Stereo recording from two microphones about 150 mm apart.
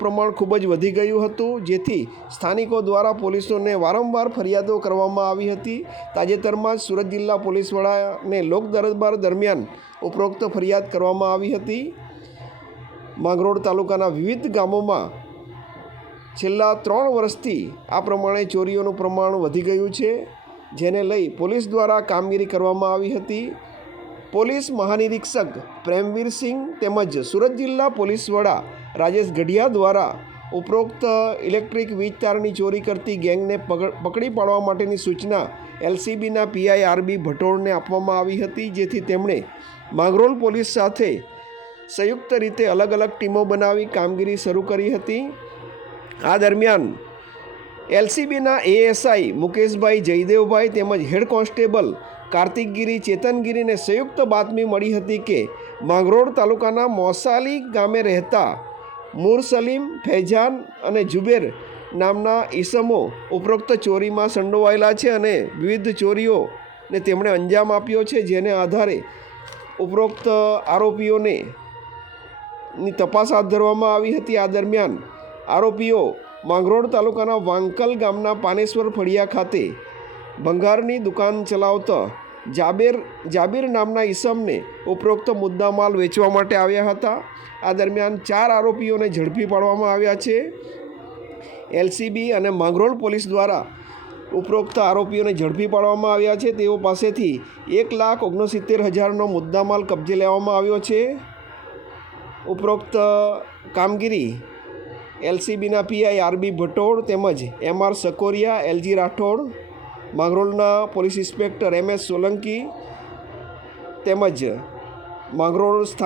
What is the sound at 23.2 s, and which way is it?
Speech, 35° right (ahead or behind).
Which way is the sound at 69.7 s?
45° right (ahead or behind).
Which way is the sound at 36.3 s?
50° right (ahead or behind).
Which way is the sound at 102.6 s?
40° right (ahead or behind).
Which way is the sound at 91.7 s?
55° right (ahead or behind).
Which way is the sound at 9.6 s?
30° right (ahead or behind).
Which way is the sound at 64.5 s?
60° right (ahead or behind).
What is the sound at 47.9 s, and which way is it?
Speech, 50° right (ahead or behind).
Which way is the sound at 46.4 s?
55° right (ahead or behind).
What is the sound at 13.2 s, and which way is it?
A man's voice, 35° right (ahead or behind).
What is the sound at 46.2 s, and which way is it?
A man's voice, 65° right (ahead or behind).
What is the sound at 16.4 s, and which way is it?
A man's voice, 40° right (ahead or behind).